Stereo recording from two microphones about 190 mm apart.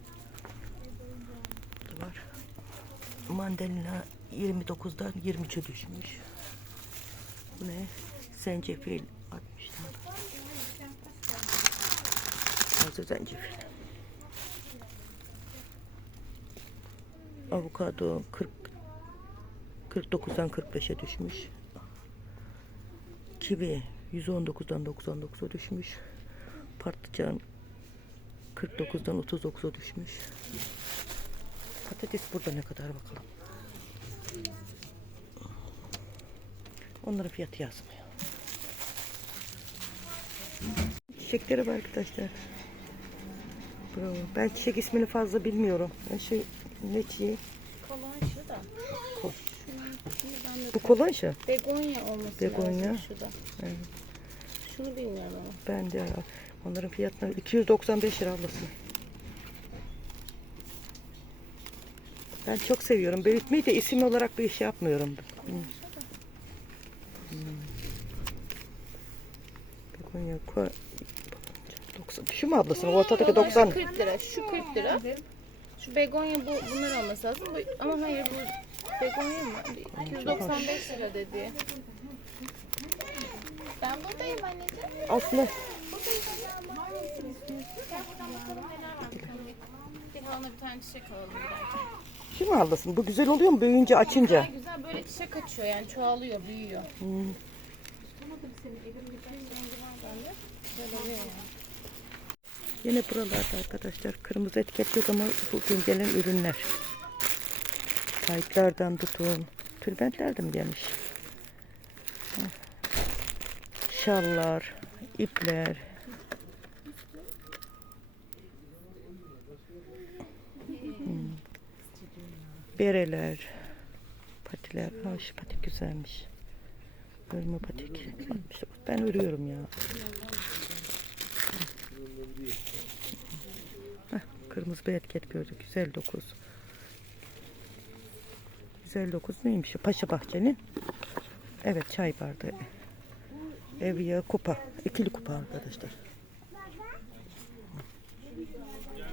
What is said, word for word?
Bu var. Mandalina yirmi dokuzdan yirmi üçe düşmüş. Bu ne? Zencefil altmışlar. Taze zencefil. Avokado kırk dokuzdan kırk beşe düşmüş. Kivi yüz on dokuzdan doksan dokuza düşmüş. Patlıcan kırk dokuzdan otuz dokuza düşmüş. Patates burada ne kadar bakalım. Onların fiyatı yazmıyor. Çiçekleri var arkadaşlar. Bravo. Ben çiçek ismini fazla bilmiyorum. Ben şey ne çiğ? Kolonşa da. Ko Bu kolonşa? Begonya olması Begonya. lazım şu da. Evet. Şunu bilmiyorum ama. Ben de onların fiyatları iki yüz doksan beş lira ablası. Ben çok seviyorum. Büyütmeyi de isim olarak bir şey yapmıyorum. Hmm. Begonya doksan. Şu mu ablası? Ortadaki doksan. Şu kırk lira. Şu kırk lira. Şu begonya bu bunlar olması lazım. Bu, ama hayır bu begonya mı? iki yüz doksan beş lira dedi. Ben buradayım anneciğim. Aslında. Bir halına bir tane çiçek alalım giderken. Şu mu ablası? Bu güzel oluyor mu büyüyünce açınca? Güzel güzel böyle çiçek açıyor yani çoğalıyor, büyüyor. Hmm. Yine buralarda arkadaşlar kırmızı etiket yok ama bugün gelen ürünler. Kayıtlardan tutun. Tülbentler de mi gelmiş? Şallar, ipler. Hmm. Bereler, patiler. Ha, şu patik güzelmiş. Örme patik. Ben örüyorum ya. Heh, kırmızı bir etiket gördük. yüz elli dokuz. yüz elli dokuz neymiş? Paşa Bahçe'nin. Evet, çay bardağı. Evliya kupa. İkili kupa arkadaşlar.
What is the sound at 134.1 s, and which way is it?
Speech, 5° left (ahead or behind).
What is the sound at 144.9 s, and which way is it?
Speech, 20° left (ahead or behind).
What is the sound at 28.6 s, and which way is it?
Speech, 10° left (ahead or behind).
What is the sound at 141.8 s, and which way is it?
Speech, 10° left (ahead or behind).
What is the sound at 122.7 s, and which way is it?
Speech, centre (ahead or behind).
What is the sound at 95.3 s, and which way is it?
Speech, 35° right (ahead or behind).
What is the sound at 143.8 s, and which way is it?
Speech, centre (ahead or behind).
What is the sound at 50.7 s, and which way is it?
Speech, 5° left (ahead or behind).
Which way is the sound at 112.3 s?
15° left (ahead or behind).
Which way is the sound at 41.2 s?
10° left (ahead or behind).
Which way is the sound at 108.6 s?
15° left (ahead or behind).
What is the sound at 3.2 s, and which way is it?
Speech, 5° left (ahead or behind).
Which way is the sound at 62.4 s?
20° left (ahead or behind).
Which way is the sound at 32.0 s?
15° left (ahead or behind).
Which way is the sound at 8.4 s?
10° left (ahead or behind).